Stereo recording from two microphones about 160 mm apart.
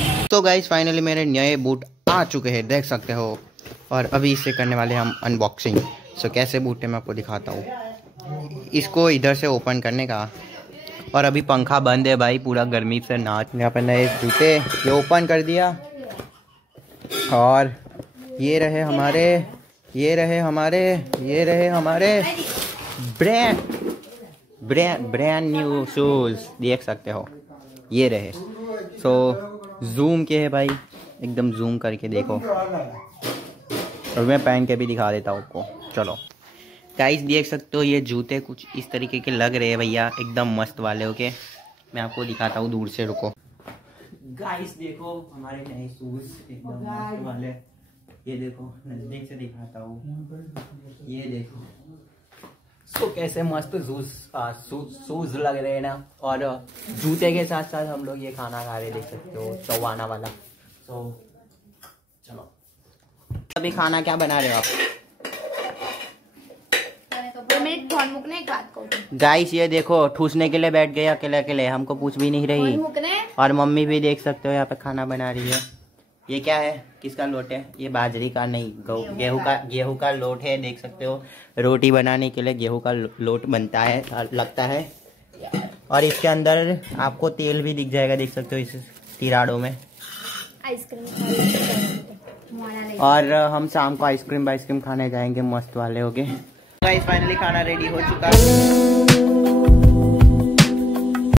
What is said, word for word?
तो guys finally मेरे नए बूट आ चुके हैं, देख सकते हो, और अभी इसे करने वाले हम अनबॉक्सिंग। सो कैसे बूट है मैं आपको दिखाता हूँ। इसको इधर से ओपन करने का, और अभी पंखा बंद है भाई, पूरा गर्मी से नाच। यहाँ पर नए जूते ये ओपन कर दिया, और ये रहे हमारे ये रहे हमारे ये रहे हमारे brand brand brand new shoes, देख सकते हो ये रहे। सो जूम के है भाई, एकदम जूम करके देखो, और मैं पहन के भी दिखा देता हूँ आपको। चलो गाइस देख सकते हो, ये जूते कुछ इस तरीके के लग रहे हैं भैया, एकदम मस्त वाले। ओके मैं आपको दिखाता हूँ दूर से, रुको गाइस। देखो हमारे नए शूज एकदम मस्त वाले, ये देखो नजदीक से दिखाता हूँ, ये देखो। सो so, कैसे मस्त शूज शूज लग रहे हैं ना। और जूते के साथ साथ हम लोग ये खाना खा रहे, देख सकते हो, चौवाना वाला। सो so, चलो अभी खाना क्या बना रहे हो आप? गाइस ये देखो ठूसने के लिए बैठ गए अकेले अकेले, हमको पूछ भी नहीं रही। और मम्मी भी देख सकते हो यहाँ पे खाना बना रही है। ये क्या है, किसका लोट है? ये बाजरी का नहीं, गेहूं का गेहूं का लोट है, देख सकते हो। रोटी बनाने के लिए गेहूं का लोट बनता है लगता है। और इसके अंदर आपको तेल भी दिख जाएगा, देख सकते हो, इस तिराड़ों में। और हम शाम को आइसक्रीम आइसक्रीम खाने जाएंगे मस्त वाले। हो गए गाइस, फाइनली खाना रेडी हो चुका है।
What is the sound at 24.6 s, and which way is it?
Speech, 10° right (ahead or behind).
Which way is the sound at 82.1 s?
30° left (ahead or behind).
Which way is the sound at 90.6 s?
60° right (ahead or behind).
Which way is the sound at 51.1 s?
15° left (ahead or behind).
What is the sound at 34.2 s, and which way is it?
Speech, 10° right (ahead or behind).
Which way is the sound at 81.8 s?
50° left (ahead or behind).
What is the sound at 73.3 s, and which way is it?
Speech, 5° left (ahead or behind).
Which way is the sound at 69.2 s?
Centre (ahead or behind).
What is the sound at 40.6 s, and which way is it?
Speech, 5° right (ahead or behind).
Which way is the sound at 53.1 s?
10° left (ahead or behind).